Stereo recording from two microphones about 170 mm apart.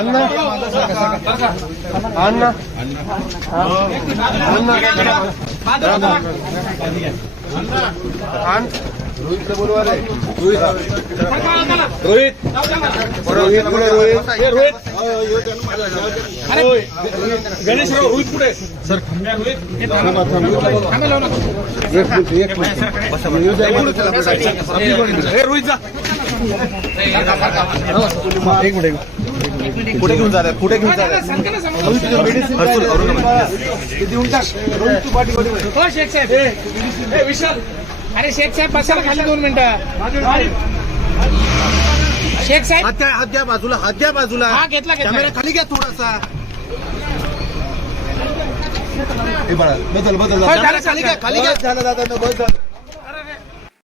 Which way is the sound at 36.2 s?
20° right (ahead or behind).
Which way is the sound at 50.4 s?
Centre (ahead or behind).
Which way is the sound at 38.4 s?
40° right (ahead or behind).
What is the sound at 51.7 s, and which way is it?
Speech, 20° right (ahead or behind).